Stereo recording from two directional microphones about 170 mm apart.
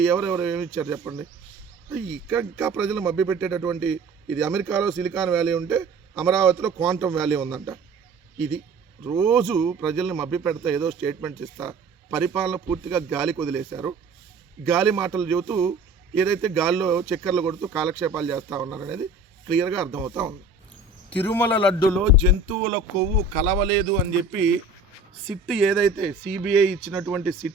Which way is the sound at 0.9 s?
15° right (ahead or behind).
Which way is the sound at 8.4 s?
Centre (ahead or behind).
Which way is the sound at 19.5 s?
Centre (ahead or behind).